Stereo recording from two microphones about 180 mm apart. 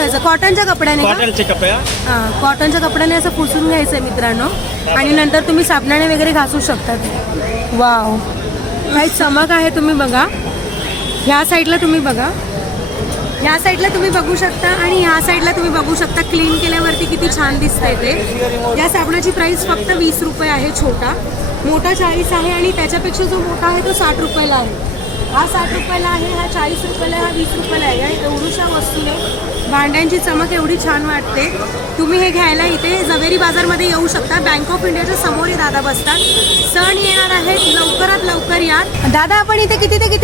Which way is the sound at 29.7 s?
5° right (ahead or behind).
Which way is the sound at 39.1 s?
15° left (ahead or behind).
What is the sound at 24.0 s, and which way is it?
Speech, 20° right (ahead or behind).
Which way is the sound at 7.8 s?
20° left (ahead or behind).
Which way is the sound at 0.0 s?
15° left (ahead or behind).